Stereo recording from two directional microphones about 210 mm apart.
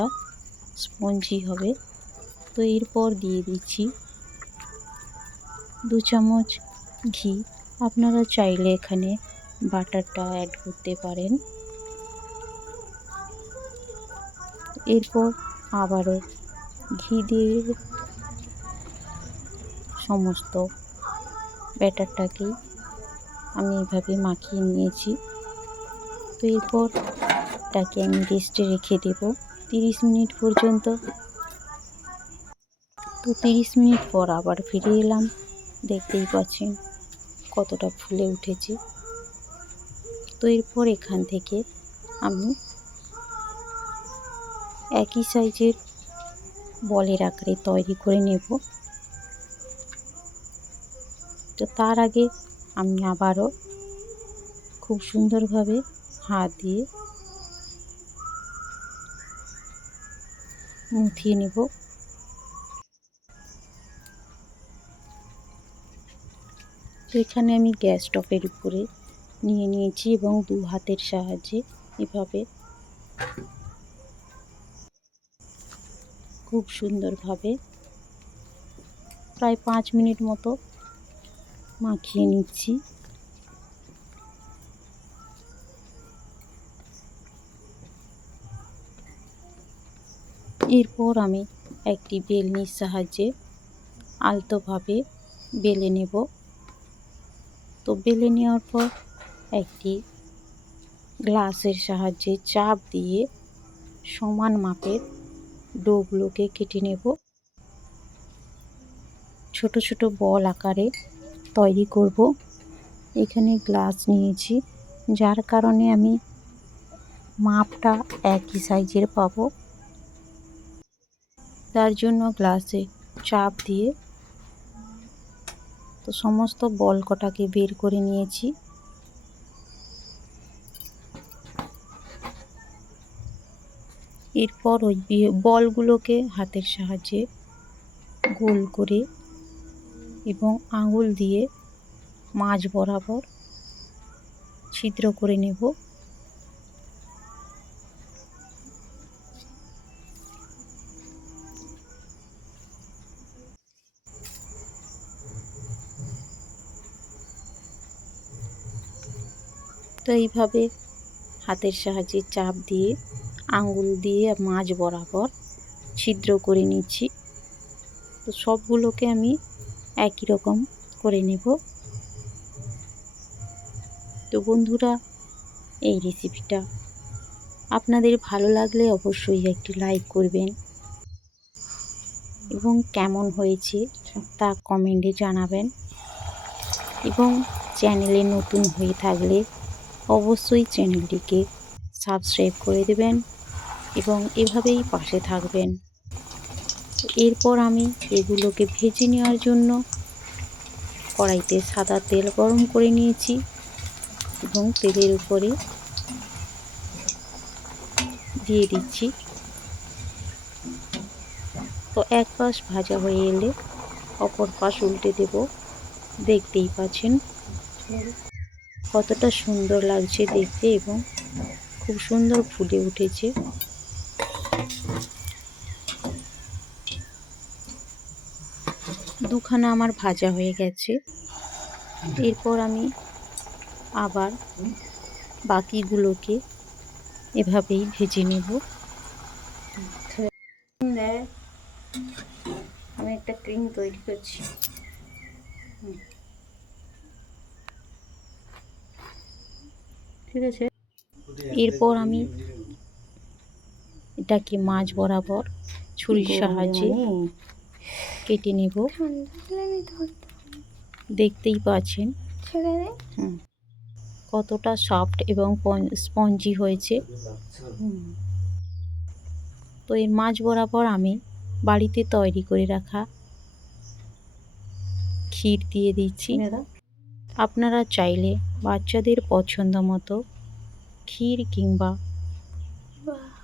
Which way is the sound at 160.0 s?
Centre (ahead or behind).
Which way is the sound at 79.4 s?
Centre (ahead or behind).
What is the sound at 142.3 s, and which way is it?
A woman's voice, centre (ahead or behind).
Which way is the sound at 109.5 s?
5° right (ahead or behind).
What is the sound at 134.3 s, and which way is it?
Speech, 5° left (ahead or behind).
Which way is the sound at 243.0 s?
50° left (ahead or behind).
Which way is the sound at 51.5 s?
5° right (ahead or behind).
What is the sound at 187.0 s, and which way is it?
Speech, centre (ahead or behind).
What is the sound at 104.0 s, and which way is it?
Wind chime, 10° right (ahead or behind).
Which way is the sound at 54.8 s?
5° right (ahead or behind).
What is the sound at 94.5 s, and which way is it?
Wind chime, centre (ahead or behind).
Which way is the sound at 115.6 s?
10° right (ahead or behind).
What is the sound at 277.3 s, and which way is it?
Speech, centre (ahead or behind).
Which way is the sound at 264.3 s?
5° right (ahead or behind).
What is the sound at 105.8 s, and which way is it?
A woman's voice, 10° right (ahead or behind).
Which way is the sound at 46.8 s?
5° right (ahead or behind).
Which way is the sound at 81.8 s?
5° left (ahead or behind).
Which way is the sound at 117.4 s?
5° right (ahead or behind).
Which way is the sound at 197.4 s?
Centre (ahead or behind).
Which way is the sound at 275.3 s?
Centre (ahead or behind).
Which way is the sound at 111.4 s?
10° right (ahead or behind).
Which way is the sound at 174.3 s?
5° right (ahead or behind).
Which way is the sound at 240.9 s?
45° left (ahead or behind).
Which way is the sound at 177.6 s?
Centre (ahead or behind).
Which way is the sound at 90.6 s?
5° left (ahead or behind).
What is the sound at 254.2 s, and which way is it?
Speech, 5° right (ahead or behind).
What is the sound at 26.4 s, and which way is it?
Speech, 5° right (ahead or behind).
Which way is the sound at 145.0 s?
5° left (ahead or behind).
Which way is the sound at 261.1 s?
5° right (ahead or behind).